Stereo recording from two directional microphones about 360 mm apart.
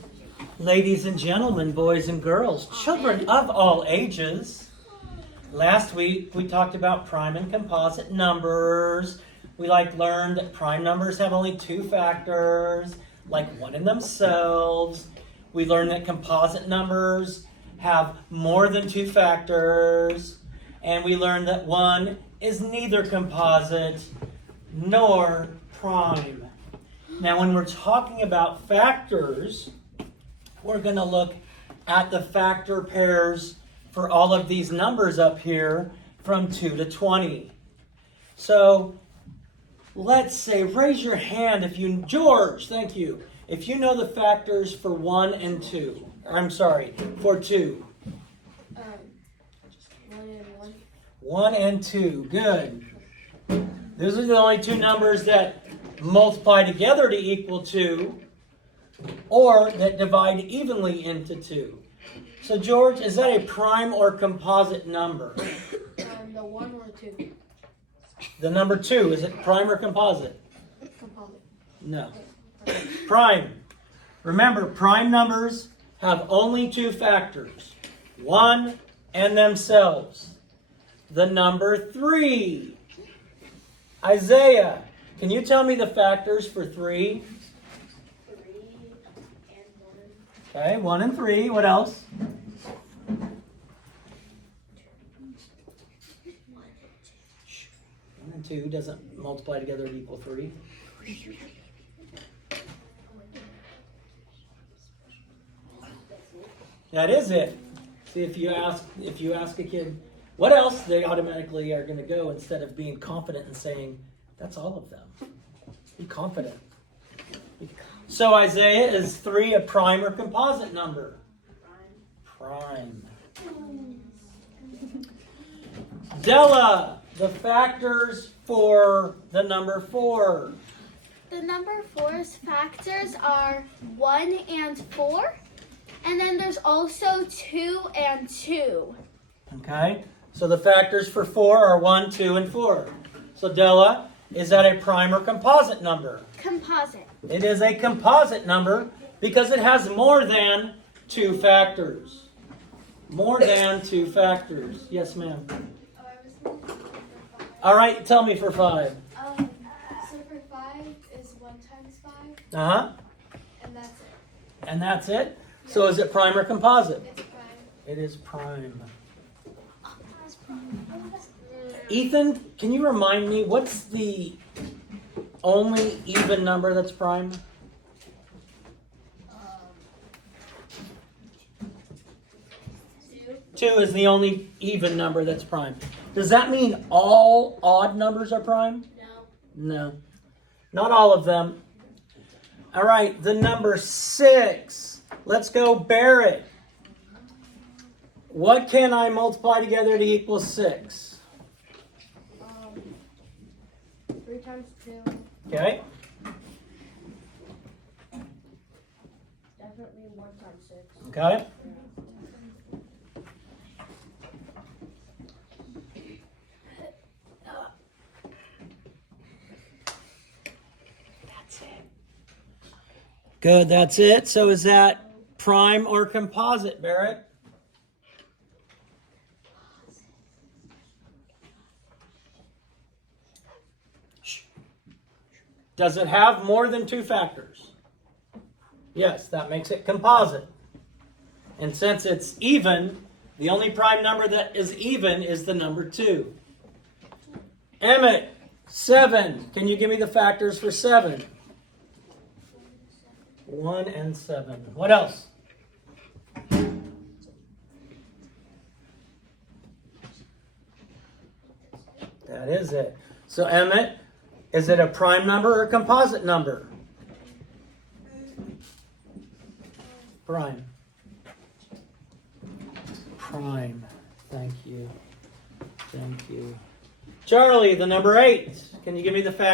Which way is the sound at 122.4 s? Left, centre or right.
Centre.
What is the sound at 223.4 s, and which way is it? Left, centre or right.
Speech, right.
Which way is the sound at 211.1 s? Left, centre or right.
Centre.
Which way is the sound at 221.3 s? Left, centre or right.
Centre.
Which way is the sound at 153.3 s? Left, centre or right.
Centre.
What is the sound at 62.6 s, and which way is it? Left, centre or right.
A man's voice, centre.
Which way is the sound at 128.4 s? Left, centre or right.
Centre.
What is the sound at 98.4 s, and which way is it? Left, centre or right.
Speech, centre.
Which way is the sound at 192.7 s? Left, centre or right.
Centre.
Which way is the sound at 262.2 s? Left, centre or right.
Centre.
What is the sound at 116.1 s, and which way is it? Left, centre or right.
A man's voice, centre.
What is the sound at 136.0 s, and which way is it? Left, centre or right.
Speech, left.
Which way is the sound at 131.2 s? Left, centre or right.
Left.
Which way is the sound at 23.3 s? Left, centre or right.
Centre.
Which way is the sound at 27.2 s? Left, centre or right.
Centre.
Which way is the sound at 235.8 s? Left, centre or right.
Centre.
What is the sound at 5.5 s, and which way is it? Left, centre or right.
Speech, centre.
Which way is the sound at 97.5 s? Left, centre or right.
Centre.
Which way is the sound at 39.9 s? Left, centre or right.
Centre.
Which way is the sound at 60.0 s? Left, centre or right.
Centre.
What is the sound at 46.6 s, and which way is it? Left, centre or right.
Speech, centre.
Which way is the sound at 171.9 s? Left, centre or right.
Centre.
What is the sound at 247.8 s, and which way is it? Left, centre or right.
Speech, centre.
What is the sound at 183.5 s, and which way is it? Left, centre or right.
Speech, centre.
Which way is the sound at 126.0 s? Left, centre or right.
Centre.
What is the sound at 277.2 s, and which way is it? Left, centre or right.
Speech, centre.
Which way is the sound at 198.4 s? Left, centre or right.
Centre.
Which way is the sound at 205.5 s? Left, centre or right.
Centre.